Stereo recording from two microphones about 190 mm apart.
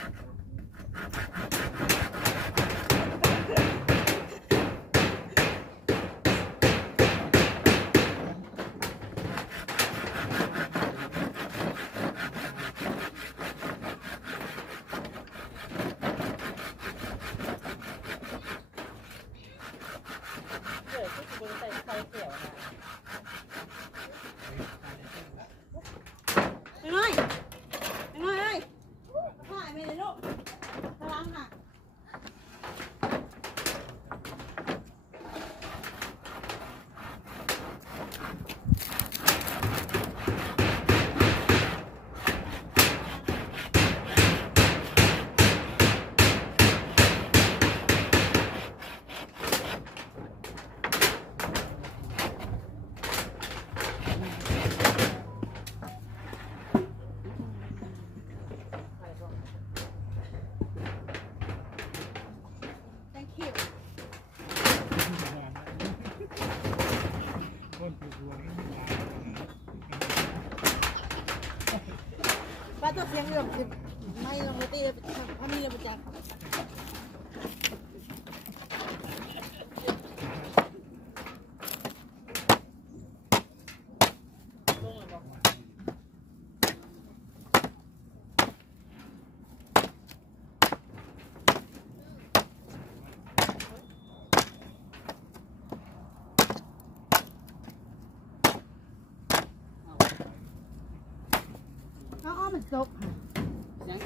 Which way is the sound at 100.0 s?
15° left (ahead or behind).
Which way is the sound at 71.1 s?
10° right (ahead or behind).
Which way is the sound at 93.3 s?
15° left (ahead or behind).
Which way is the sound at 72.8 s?
10° left (ahead or behind).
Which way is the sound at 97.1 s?
15° left (ahead or behind).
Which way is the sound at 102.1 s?
15° left (ahead or behind).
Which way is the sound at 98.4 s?
15° left (ahead or behind).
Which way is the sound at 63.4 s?
5° right (ahead or behind).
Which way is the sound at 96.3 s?
15° left (ahead or behind).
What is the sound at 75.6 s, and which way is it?
Speech, 30° left (ahead or behind).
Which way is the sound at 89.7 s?
15° left (ahead or behind).